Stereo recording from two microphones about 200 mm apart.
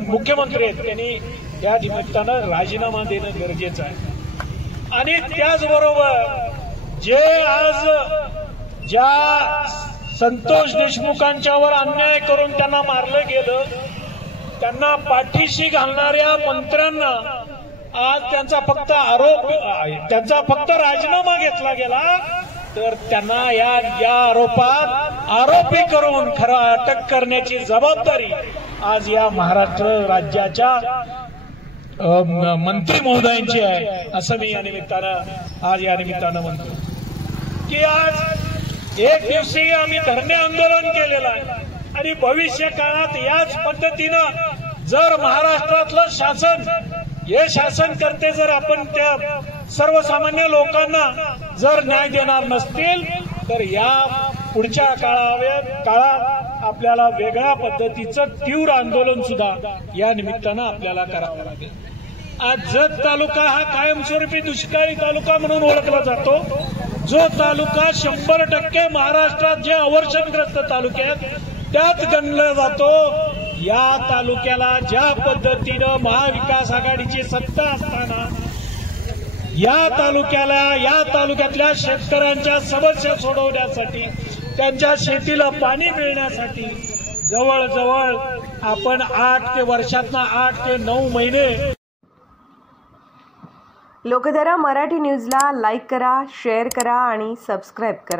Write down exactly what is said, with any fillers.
मुख्यमंत्री आहेत त्यांनी या निमित्तानं राजीनामा देणं गरजेचं आहे। आणि त्याचबरोबर जे आज ज्या संतोष देशमुखांच्यावर अन्याय करून त्यांना मारलं गेलं त्यांना पाठीशी घालणाऱ्या मंत्र्यांना आज त्यांचा फक्त आरोप त्यांचा फक्त राजीनामा घेतला गेला तर त्यांना या या आरोपात आरोपी करून खरं अटक करण्याची जबाबदारी आज या महाराष्ट्र राज्याच्या मंत्री महोदयांची आहे असं मी या निमित्तानं आज या निमित्तानं म्हणतो की आज एक दिवशी आम्ही धरणे आंदोलन केलेलं आहे आणि भविष्य काळात याच पद्धतीनं जर महाराष्ट्रातलं शासन हे शासन करते जर आपण त्या सर्वसामान्य लोकांना जर न्याय देणार नसतील तर या पुढच्या काळात काळात आपल्याला वेगळ्या पद्धतीचं तीव्र आंदोलन सुद्धा या निमित्तानं आपल्याला करावं लागेल। आज जत तालुका हा कायमस्वरूपी दुष्काळी तालुका म्हणून ओळखला जातो, जो तालुका शंभर टक्के महाराष्ट्रात जे अवर्षणग्रस्त तालुके आहेत त्यात गणला जातो। या तालुक्याला ज्या पद्धतीनं महाविकास आघाडीची सत्ता असताना या तालुक्याला या तालुक्यातल्या शेतकऱ्यांच्या समस्या सोडवण्यासाठी त्यांच्या शेतीला पाणी मिळण्यासाठी जवळजवळ आपण आठ ते वर्षातनं आठ ते नऊ महिने लोकधारा मराठी न्यूजला लाईक करा, शेअर करा आणि सबस्क्राईब करा।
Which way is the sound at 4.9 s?
40° left (ahead or behind).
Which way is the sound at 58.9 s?
40° left (ahead or behind).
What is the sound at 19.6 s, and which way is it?
A man's voice, 35° left (ahead or behind).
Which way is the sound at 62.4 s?
35° left (ahead or behind).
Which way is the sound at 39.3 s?
35° left (ahead or behind).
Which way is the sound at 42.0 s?
35° left (ahead or behind).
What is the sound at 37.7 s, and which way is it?
A man's voice, 35° left (ahead or behind).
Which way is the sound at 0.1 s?
30° left (ahead or behind).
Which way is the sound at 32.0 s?
25° left (ahead or behind).